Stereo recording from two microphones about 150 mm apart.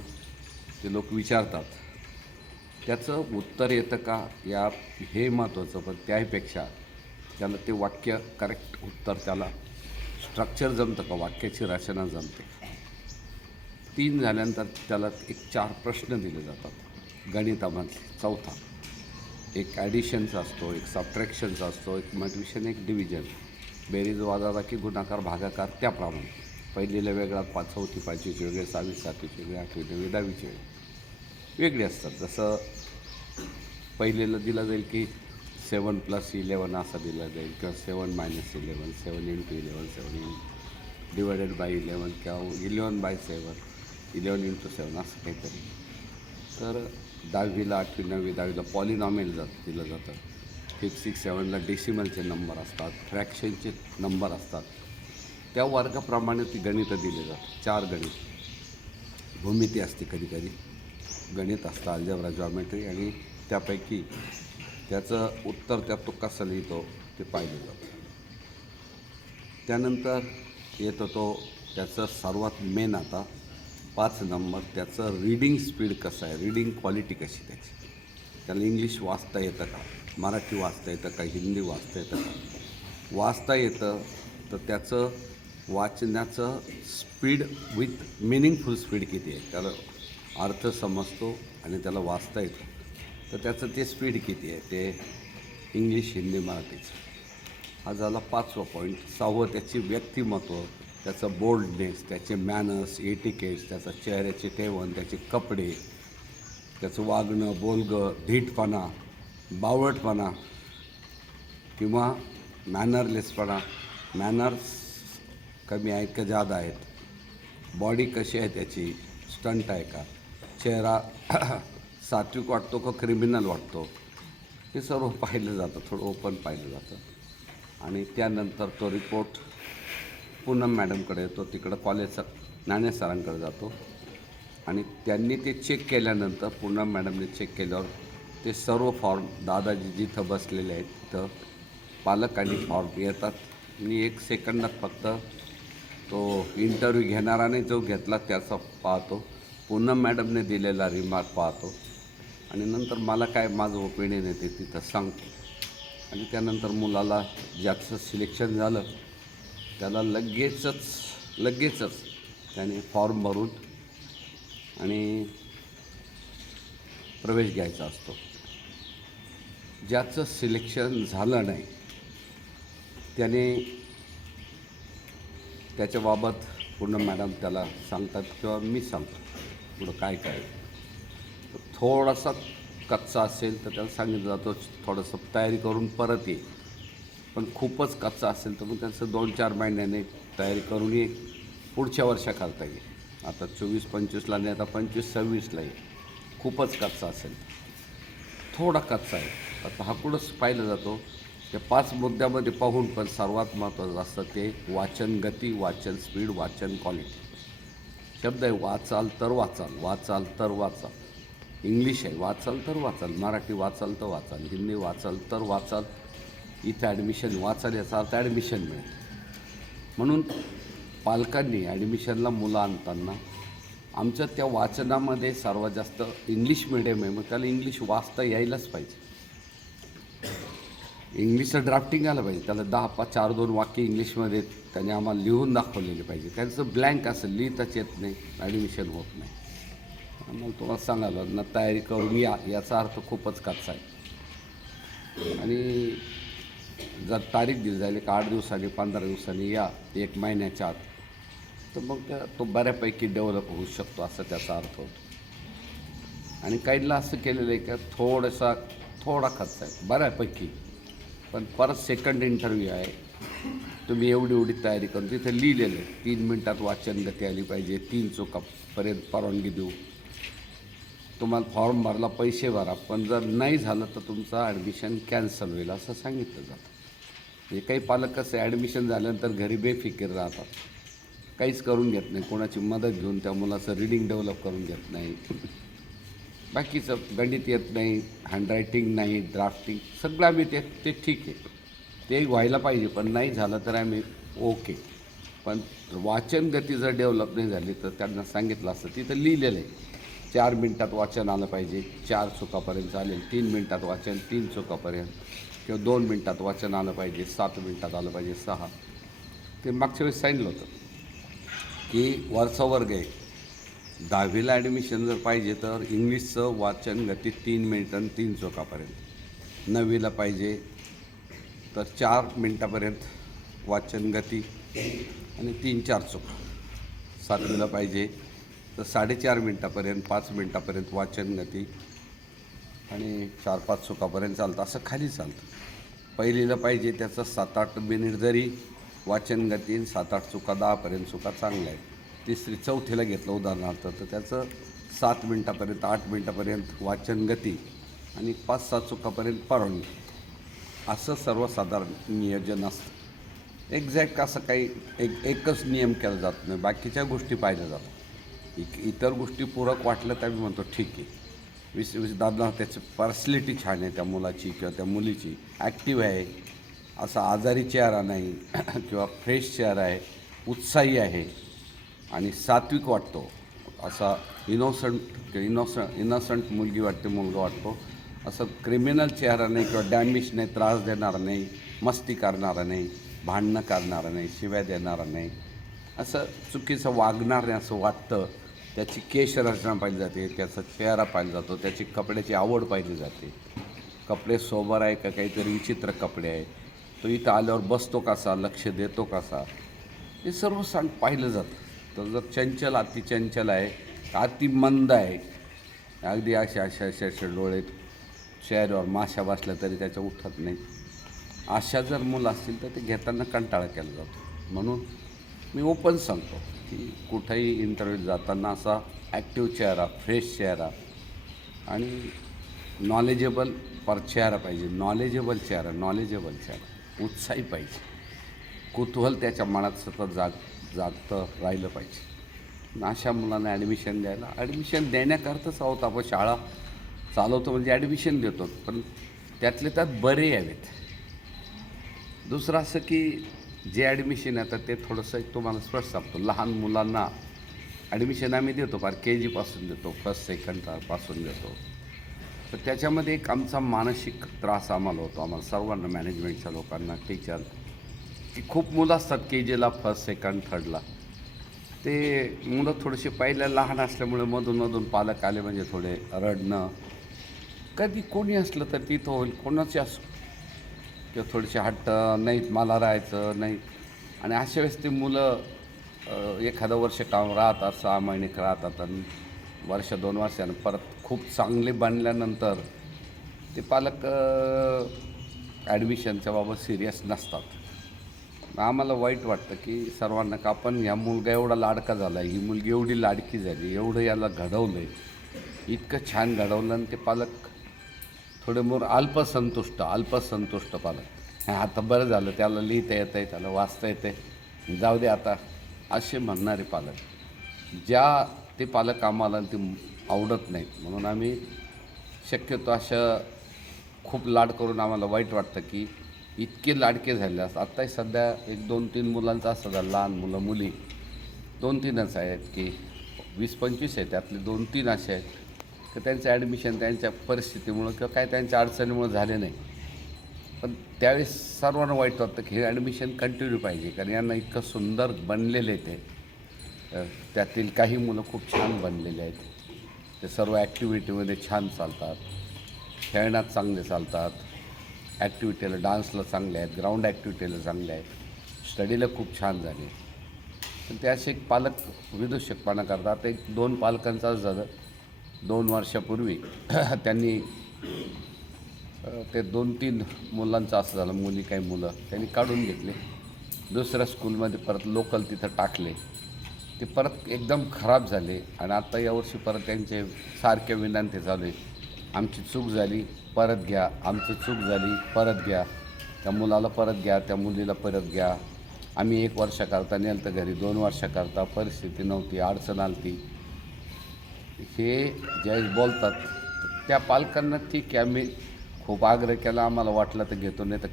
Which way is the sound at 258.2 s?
35° right (ahead or behind).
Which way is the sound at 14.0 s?
35° right (ahead or behind).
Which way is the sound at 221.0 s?
35° right (ahead or behind).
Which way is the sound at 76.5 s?
35° right (ahead or behind).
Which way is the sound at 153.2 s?
30° right (ahead or behind).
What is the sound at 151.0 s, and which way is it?
A man's voice, 15° right (ahead or behind).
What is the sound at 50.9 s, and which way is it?
Speech, 35° right (ahead or behind).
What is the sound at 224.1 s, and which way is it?
Speech, 35° right (ahead or behind).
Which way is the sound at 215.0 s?
35° right (ahead or behind).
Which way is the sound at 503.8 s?
35° right (ahead or behind).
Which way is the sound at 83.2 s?
35° right (ahead or behind).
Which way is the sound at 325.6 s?
35° right (ahead or behind).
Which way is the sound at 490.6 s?
30° right (ahead or behind).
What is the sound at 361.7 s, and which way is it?
Speech, 30° right (ahead or behind).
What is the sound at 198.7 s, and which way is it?
Speech, 35° right (ahead or behind).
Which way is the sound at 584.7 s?
35° right (ahead or behind).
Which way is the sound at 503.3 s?
20° right (ahead or behind).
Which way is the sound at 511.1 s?
35° right (ahead or behind).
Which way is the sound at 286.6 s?
35° right (ahead or behind).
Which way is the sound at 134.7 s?
35° right (ahead or behind).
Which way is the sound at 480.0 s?
20° right (ahead or behind).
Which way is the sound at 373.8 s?
35° right (ahead or behind).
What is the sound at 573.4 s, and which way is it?
A man's voice, 35° right (ahead or behind).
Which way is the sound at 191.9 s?
35° right (ahead or behind).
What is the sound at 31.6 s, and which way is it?
A man's voice, 35° right (ahead or behind).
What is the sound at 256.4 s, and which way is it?
Speech, 35° right (ahead or behind).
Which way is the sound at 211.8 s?
30° right (ahead or behind).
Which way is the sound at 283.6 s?
35° right (ahead or behind).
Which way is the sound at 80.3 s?
10° right (ahead or behind).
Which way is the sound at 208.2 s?
30° right (ahead or behind).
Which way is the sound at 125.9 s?
20° right (ahead or behind).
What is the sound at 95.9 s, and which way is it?
A man's voice, 40° right (ahead or behind).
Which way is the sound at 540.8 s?
20° right (ahead or behind).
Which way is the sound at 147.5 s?
35° right (ahead or behind).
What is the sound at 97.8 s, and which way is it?
A man's voice, 30° right (ahead or behind).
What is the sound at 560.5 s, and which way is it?
A man's voice, 35° right (ahead or behind).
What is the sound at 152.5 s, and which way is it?
A man's voice, 20° right (ahead or behind).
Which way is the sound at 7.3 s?
20° right (ahead or behind).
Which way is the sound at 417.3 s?
30° right (ahead or behind).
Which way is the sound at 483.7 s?
40° right (ahead or behind).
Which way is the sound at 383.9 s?
30° right (ahead or behind).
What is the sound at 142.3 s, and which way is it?
A man's voice, 15° right (ahead or behind).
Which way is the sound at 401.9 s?
35° right (ahead or behind).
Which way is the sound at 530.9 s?
40° right (ahead or behind).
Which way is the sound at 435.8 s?
35° right (ahead or behind).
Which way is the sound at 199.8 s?
20° right (ahead or behind).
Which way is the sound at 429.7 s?
30° right (ahead or behind).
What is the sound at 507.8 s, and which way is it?
A man's voice, 40° right (ahead or behind).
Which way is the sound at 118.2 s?
35° right (ahead or behind).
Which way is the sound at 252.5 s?
35° right (ahead or behind).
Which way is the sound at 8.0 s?
35° right (ahead or behind).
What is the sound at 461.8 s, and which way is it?
A man's voice, 10° right (ahead or behind).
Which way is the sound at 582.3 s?
35° right (ahead or behind).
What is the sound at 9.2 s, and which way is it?
A man's voice, 10° right (ahead or behind).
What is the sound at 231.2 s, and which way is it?
Speech, 30° right (ahead or behind).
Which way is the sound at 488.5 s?
35° right (ahead or behind).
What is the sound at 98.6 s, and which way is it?
Speech, 20° right (ahead or behind).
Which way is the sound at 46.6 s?
35° right (ahead or behind).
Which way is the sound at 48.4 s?
35° right (ahead or behind).